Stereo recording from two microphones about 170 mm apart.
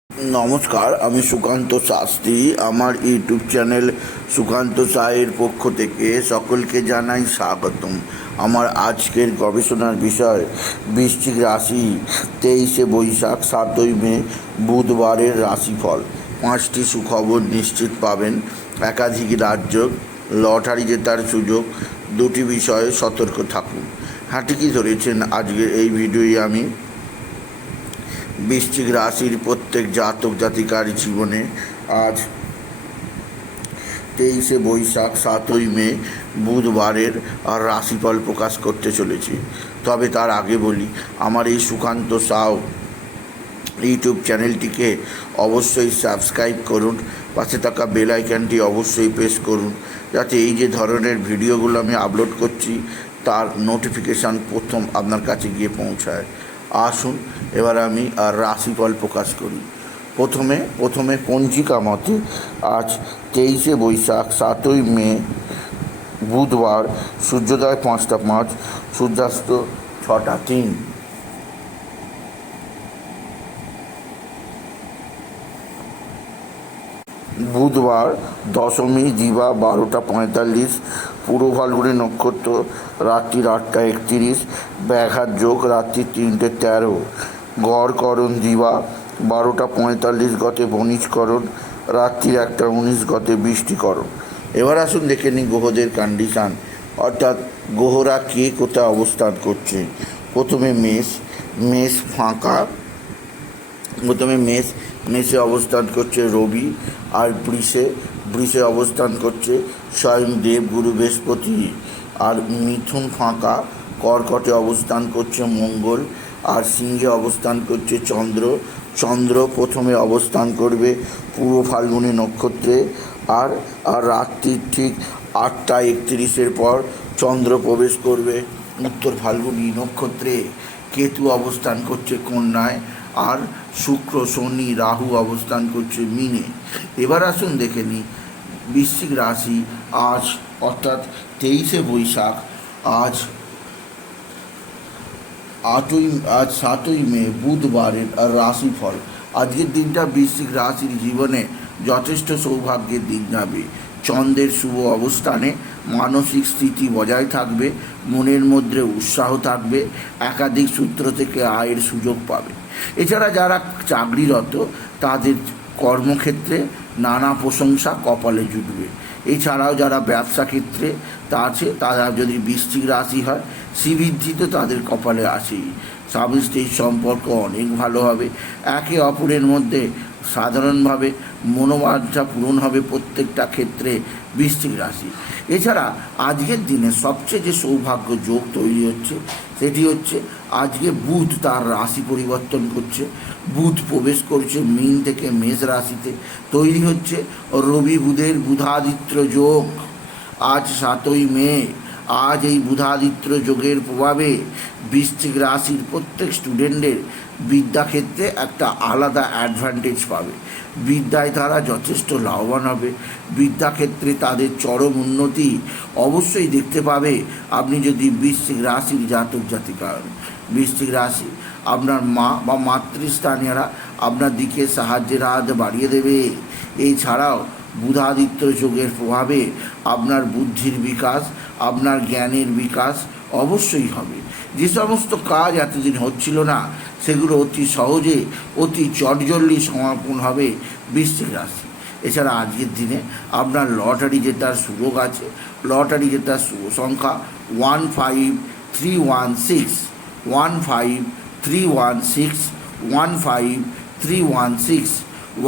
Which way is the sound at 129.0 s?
5° left (ahead or behind).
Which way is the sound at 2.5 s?
20° right (ahead or behind).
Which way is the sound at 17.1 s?
5° left (ahead or behind).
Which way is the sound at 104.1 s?
10° right (ahead or behind).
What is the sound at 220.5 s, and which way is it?
A man's voice, 10° left (ahead or behind).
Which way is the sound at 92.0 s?
5° right (ahead or behind).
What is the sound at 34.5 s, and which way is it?
Speech, 35° left (ahead or behind).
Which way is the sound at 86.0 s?
15° right (ahead or behind).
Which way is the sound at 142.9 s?
25° left (ahead or behind).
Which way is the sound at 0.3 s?
10° right (ahead or behind).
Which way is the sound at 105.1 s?
5° left (ahead or behind).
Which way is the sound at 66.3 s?
Centre (ahead or behind).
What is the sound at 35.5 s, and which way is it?
Speech, centre (ahead or behind).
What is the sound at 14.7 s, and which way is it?
A man's voice, 5° right (ahead or behind).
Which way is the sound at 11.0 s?
5° left (ahead or behind).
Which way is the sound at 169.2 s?
15° left (ahead or behind).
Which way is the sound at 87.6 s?
20° left (ahead or behind).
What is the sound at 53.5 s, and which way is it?
A man's voice, 10° right (ahead or behind).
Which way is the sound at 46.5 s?
Centre (ahead or behind).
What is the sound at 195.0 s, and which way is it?
A man's voice, 15° left (ahead or behind).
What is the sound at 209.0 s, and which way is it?
A man's voice, 15° left (ahead or behind).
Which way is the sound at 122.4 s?
10° left (ahead or behind).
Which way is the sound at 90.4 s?
25° left (ahead or behind).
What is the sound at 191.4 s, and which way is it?
A man's voice, 15° left (ahead or behind).